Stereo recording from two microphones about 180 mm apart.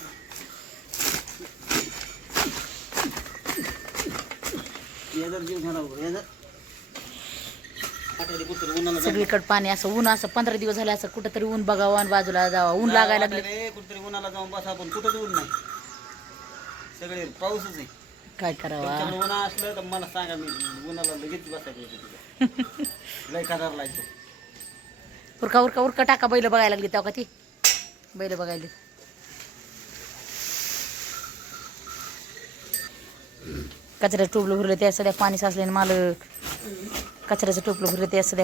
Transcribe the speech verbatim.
सगळीकडे पाणी असं ऊन असं पंधरा दिवस झाले असं कुठंतरी ऊन बघावं आणि बाजूला जावं. ऊन लागायला लागले कुठतरी उन्हाला जाऊन बसा पण कुठंच ऊन नाही, सगळे पाऊसच आहे. काय करावं ऊन असलं तर मला सांगा, मी उन्हाला लगेच बसायचं. लय कदार लागतो. उरका उरका उरका टाका. बैल बघायला लागली तेव्हा का ती बैल बघायला कचऱ्याचं टोपलं भरलं त्या सध्या पाणी साचल्याने मालक कचऱ्याचं टोपलं भरलं त्या सध्या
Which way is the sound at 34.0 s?
5° right (ahead or behind).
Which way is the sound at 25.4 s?
Centre (ahead or behind).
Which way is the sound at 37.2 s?
5° right (ahead or behind).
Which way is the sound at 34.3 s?
20° right (ahead or behind).